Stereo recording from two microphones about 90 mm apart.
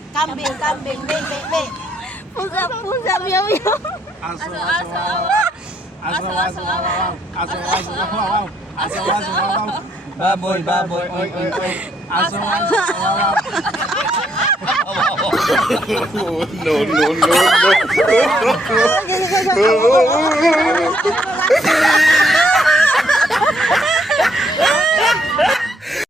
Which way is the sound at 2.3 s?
25° left (ahead or behind).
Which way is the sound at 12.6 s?
15° left (ahead or behind).